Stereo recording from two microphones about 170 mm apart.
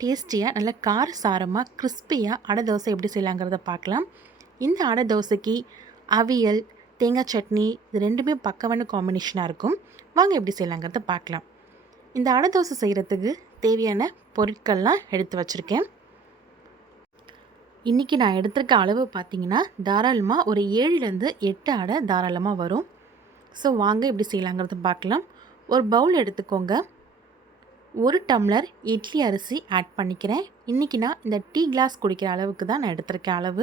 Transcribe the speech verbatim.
டேஸ்டியாக நல்ல கார சாரமாக கிறிஸ்பியாக அடை தோசை எப்படி செய்யலாங்கிறத பார்க்கலாம். இந்த அடை தோசைக்கு அவியல், தேங்காய் சட்னி இது ரெண்டுமே பக்கவான காம்பினேஷனாக இருக்கும். வாங்க எப்படி செய்யலாங்கிறத பார்க்கலாம். இந்த அடை தோசை செய்கிறதுக்கு தேவையான பொருட்கள்லாம் எடுத்து வச்சுருக்கேன். இன்றைக்கி நான் எடுத்துருக்க அளவு பார்த்திங்கன்னா தாராளமாக ஒரு ஏழுலேருந்து எட்டு அடை தாராளமாக வரும். ஸோ வாங்க எப்படி செய்யலாங்கிறத பார்க்கலாம். ஒரு பவுல் எடுத்துக்கோங்க. ஒரு டம்ளர் இட்லி அரிசி ஆட் பண்ணிக்கிறேன். இன்றைக்கி நான் இந்த டீ கிளாஸ் குடிக்கிற அளவுக்கு தான் நான் எடுத்திருக்கேன் அளவு.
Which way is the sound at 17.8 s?
25° right (ahead or behind).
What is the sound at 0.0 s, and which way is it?
A woman's voice, 20° right (ahead or behind).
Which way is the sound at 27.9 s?
20° right (ahead or behind).